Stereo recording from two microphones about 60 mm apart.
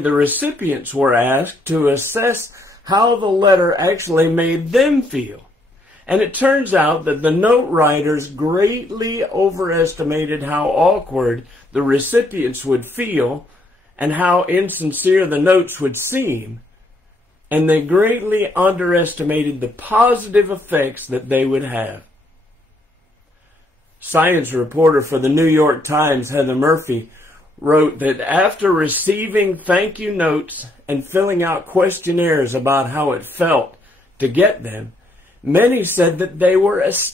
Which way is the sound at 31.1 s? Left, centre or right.
Right.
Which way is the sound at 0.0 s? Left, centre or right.
Right.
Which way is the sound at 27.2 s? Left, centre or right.
Right.